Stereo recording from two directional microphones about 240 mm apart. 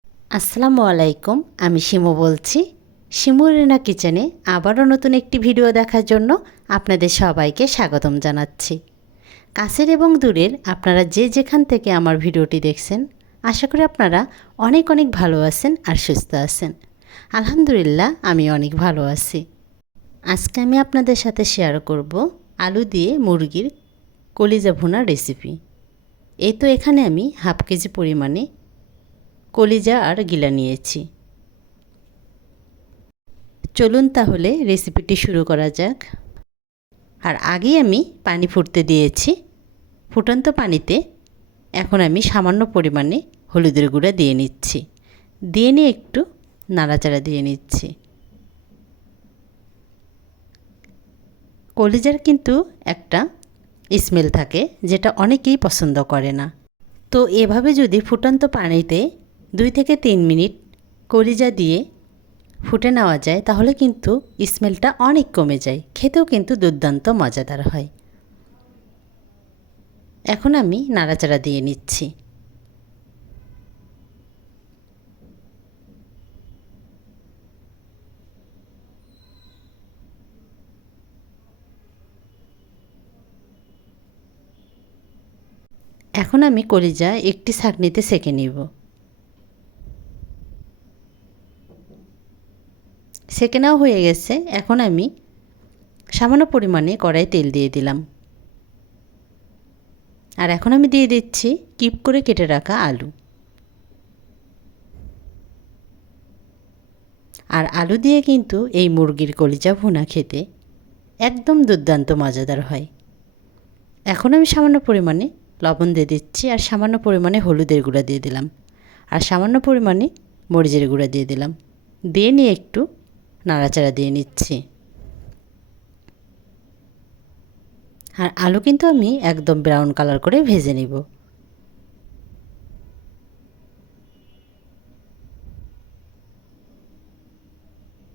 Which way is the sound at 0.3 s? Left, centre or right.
Right.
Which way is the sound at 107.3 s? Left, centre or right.
Right.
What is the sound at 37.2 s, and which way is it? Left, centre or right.
A woman's voice, right.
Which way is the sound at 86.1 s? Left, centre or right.
Right.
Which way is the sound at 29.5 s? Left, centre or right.
Right.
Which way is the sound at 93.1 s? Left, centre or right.
Right.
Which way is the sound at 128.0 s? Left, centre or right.
Right.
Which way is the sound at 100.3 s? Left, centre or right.
Right.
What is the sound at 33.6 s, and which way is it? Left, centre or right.
A woman's voice, right.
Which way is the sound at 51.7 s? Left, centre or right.
Right.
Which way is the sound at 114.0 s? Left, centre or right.
Right.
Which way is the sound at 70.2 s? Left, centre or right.
Right.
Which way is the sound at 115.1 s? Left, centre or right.
Right.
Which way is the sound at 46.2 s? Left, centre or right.
Right.